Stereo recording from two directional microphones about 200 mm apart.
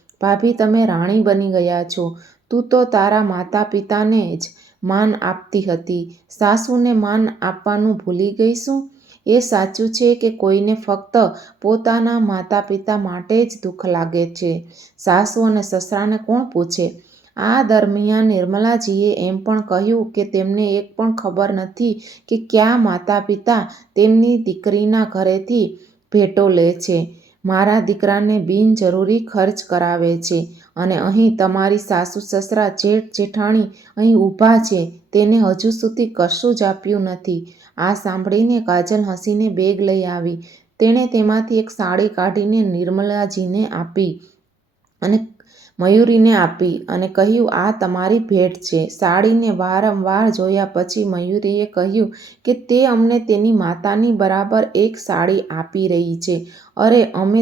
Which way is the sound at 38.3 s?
15° right (ahead or behind).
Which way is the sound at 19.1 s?
15° right (ahead or behind).